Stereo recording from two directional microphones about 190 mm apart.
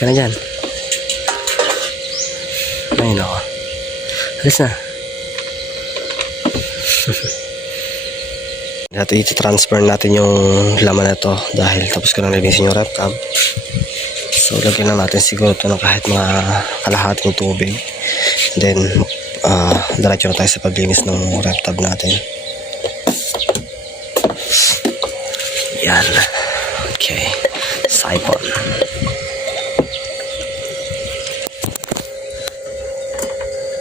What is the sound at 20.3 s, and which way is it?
Speech, centre (ahead or behind).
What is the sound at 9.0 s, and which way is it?
Speech, 20° left (ahead or behind).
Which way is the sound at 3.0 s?
10° left (ahead or behind).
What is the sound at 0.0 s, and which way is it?
Speech, 15° left (ahead or behind).